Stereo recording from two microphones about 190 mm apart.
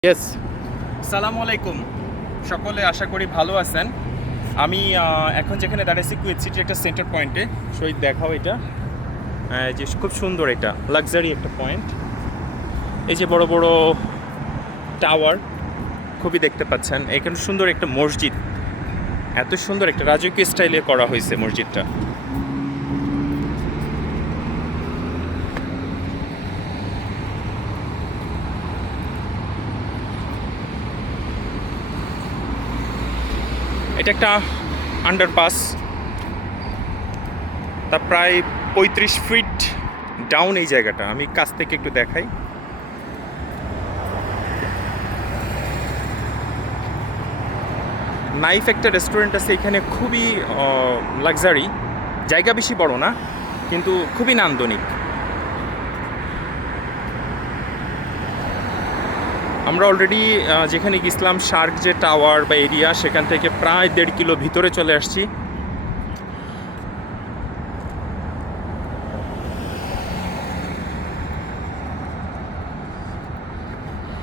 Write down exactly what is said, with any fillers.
Yes, আসসালামু আলাইকুম। সকলে আশা করি ভালো আছেন। আমি এখন যেখানে দাঁড়িয়েছি কুয়েত সিটির একটা সেন্টার পয়েন্টে। শহীদ দেখাও, এটা যে খুব সুন্দর, এটা লাক্সারি একটা পয়েন্ট। এই যে বড় বড় টাওয়ার খুবই দেখতে পাচ্ছেন। এখানে সুন্দর একটা মসজিদ, এত সুন্দর একটা রাজকীয় স্টাইলে করা হয়েছে মসজিদটা। এটা একটা আন্ডারপাস, তা প্রায় পঁয়ত্রিশ ফিট ডাউন এই জায়গাটা। আমি কাছ থেকে একটু দেখাই। নাইফ একটা রেস্টুরেন্ট আছে এখানে, খুবই লাক্সারি। জায়গা বেশি বড় না, কিন্তু খুবই নান্দনিক। আমরা অলরেডি যেখানে গেছিলাম শার্ক যে টাওয়ার বা এরিয়া, সেখান থেকে প্রায় দেড় কিলো ভিতরে চলে আসছি।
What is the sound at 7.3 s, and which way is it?
Speech, 50° left (ahead or behind).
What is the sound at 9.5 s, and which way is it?
Speech, 10° left (ahead or behind).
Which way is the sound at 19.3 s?
20° left (ahead or behind).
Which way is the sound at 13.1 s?
30° left (ahead or behind).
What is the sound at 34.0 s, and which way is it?
Speech, 20° left (ahead or behind).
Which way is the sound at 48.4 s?
20° left (ahead or behind).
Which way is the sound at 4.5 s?
10° left (ahead or behind).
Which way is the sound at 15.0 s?
35° left (ahead or behind).